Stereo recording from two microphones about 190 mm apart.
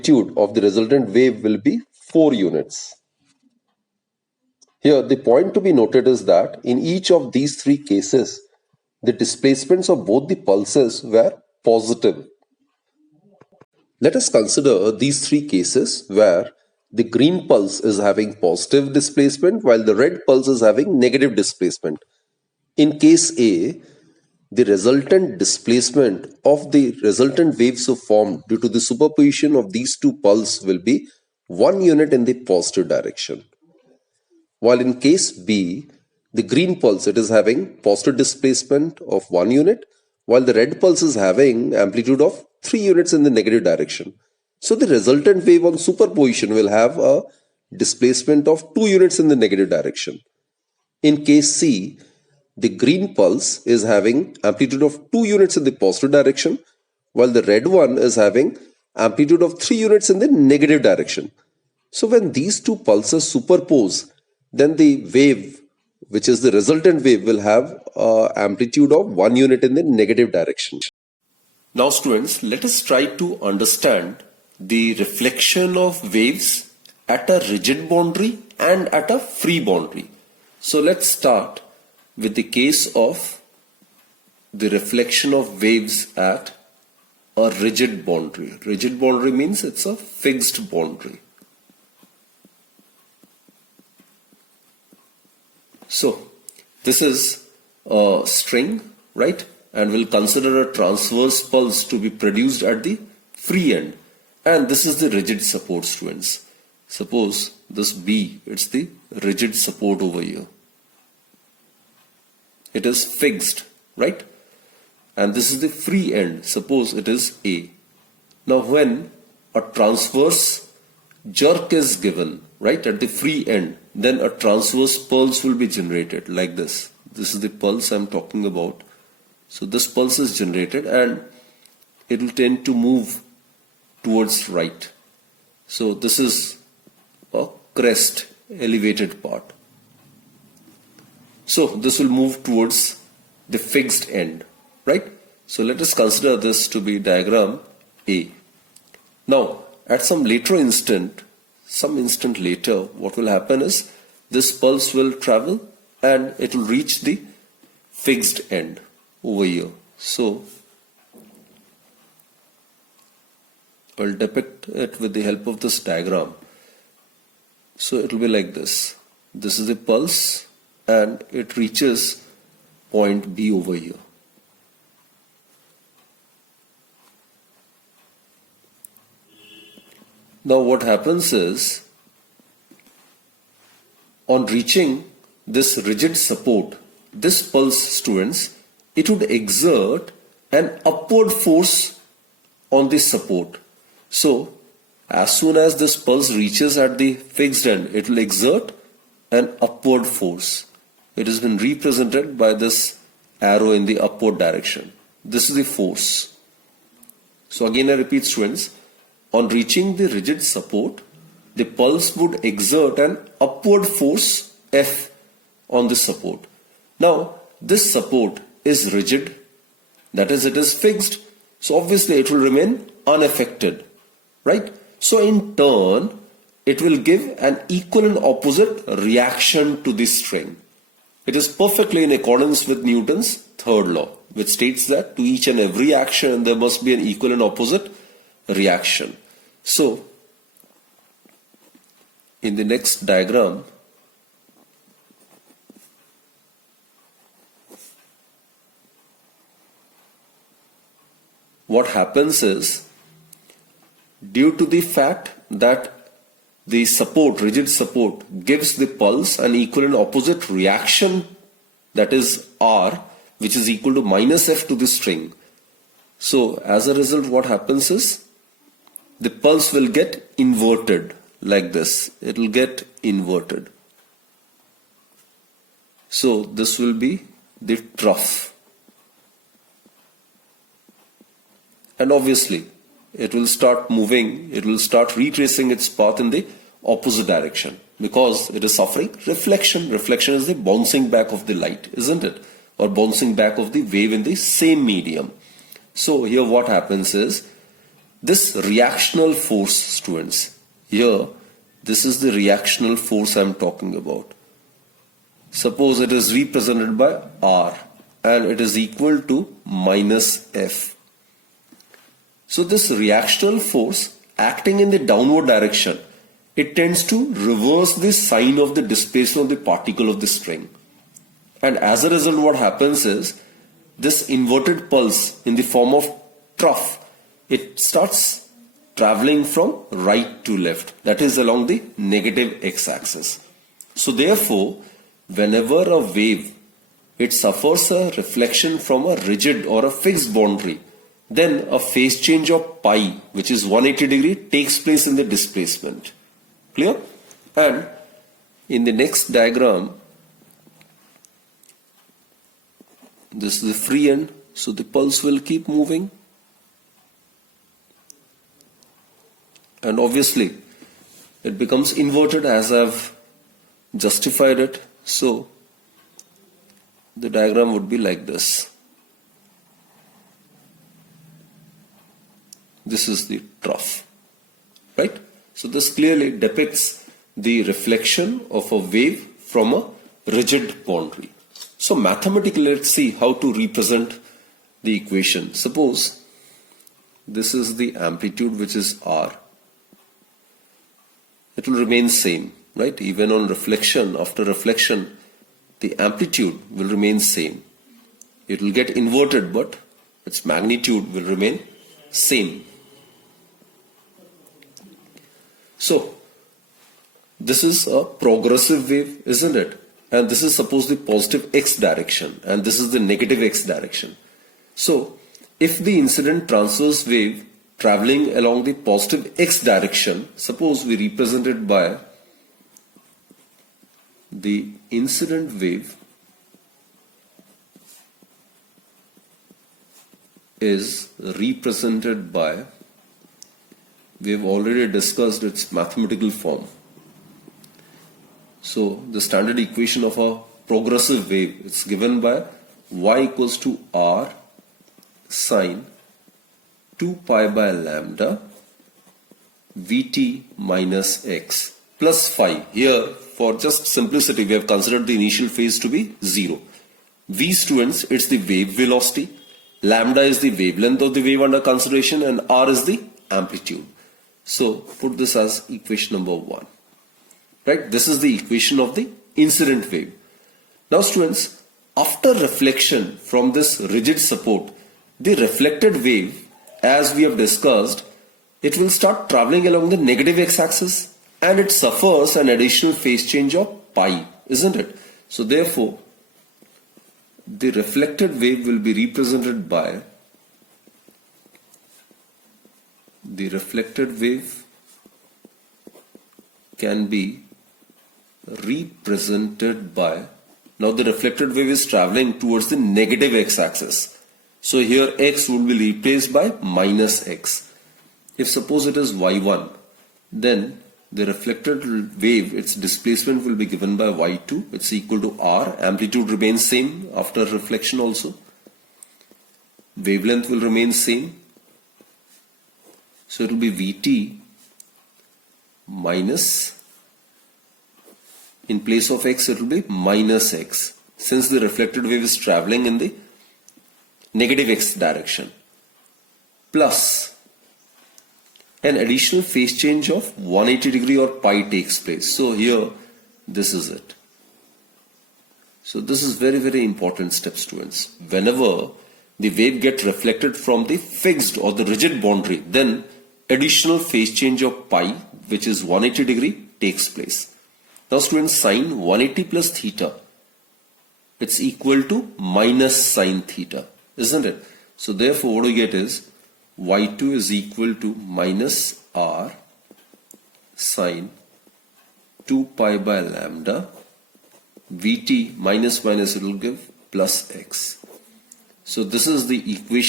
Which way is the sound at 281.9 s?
50° right (ahead or behind).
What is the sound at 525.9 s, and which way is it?
A man's voice, 60° right (ahead or behind).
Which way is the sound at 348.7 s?
50° right (ahead or behind).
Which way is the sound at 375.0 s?
50° right (ahead or behind).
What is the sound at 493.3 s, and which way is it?
A man's voice, 60° right (ahead or behind).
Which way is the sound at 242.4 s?
50° right (ahead or behind).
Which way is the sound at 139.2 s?
50° right (ahead or behind).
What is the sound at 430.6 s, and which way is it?
Speech, 60° right (ahead or behind).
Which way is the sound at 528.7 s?
55° right (ahead or behind).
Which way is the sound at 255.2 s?
50° right (ahead or behind).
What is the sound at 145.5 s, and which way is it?
Speech, 50° right (ahead or behind).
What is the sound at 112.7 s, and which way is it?
A man's voice, 50° right (ahead or behind).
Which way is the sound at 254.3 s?
50° right (ahead or behind).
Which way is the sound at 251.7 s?
50° right (ahead or behind).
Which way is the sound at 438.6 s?
55° right (ahead or behind).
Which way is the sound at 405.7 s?
55° right (ahead or behind).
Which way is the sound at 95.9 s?
55° right (ahead or behind).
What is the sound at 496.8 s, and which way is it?
A man's voice, 55° right (ahead or behind).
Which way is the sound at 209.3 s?
45° right (ahead or behind).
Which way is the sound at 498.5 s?
55° right (ahead or behind).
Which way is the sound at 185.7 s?
50° right (ahead or behind).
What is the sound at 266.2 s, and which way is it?
Speech, 50° right (ahead or behind).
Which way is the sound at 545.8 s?
55° right (ahead or behind).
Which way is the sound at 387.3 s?
55° right (ahead or behind).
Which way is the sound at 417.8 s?
50° right (ahead or behind).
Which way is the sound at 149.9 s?
50° right (ahead or behind).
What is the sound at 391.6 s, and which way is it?
Speech, 50° right (ahead or behind).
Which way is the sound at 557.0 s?
45° right (ahead or behind).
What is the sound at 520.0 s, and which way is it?
A man's voice, 55° right (ahead or behind).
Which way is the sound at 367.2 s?
50° right (ahead or behind).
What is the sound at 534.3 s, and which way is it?
Speech, 45° right (ahead or behind).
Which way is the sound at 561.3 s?
50° right (ahead or behind).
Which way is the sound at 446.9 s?
55° right (ahead or behind).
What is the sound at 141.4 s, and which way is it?
Speech, 50° right (ahead or behind).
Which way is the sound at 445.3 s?
60° right (ahead or behind).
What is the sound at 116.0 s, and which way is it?
Speech, 50° right (ahead or behind).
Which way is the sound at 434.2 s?
55° right (ahead or behind).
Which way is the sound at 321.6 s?
45° right (ahead or behind).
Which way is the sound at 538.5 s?
55° right (ahead or behind).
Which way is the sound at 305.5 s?
50° right (ahead or behind).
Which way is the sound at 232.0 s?
45° right (ahead or behind).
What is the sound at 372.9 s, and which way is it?
Speech, 50° right (ahead or behind).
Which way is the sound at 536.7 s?
60° right (ahead or behind).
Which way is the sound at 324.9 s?
50° right (ahead or behind).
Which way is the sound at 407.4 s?
45° right (ahead or behind).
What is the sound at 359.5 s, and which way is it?
Speech, 50° right (ahead or behind).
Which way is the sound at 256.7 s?
45° right (ahead or behind).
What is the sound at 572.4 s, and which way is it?
A man's voice, 60° right (ahead or behind).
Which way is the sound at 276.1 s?
50° right (ahead or behind).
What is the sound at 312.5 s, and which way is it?
Speech, 55° right (ahead or behind).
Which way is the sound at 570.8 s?
55° right (ahead or behind).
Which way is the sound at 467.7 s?
50° right (ahead or behind).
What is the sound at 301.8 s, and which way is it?
Speech, 50° right (ahead or behind).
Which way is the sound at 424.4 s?
60° right (ahead or behind).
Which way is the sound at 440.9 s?
55° right (ahead or behind).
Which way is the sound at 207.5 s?
55° right (ahead or behind).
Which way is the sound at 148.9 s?
50° right (ahead or behind).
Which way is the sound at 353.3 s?
50° right (ahead or behind).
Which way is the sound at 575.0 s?
55° right (ahead or behind).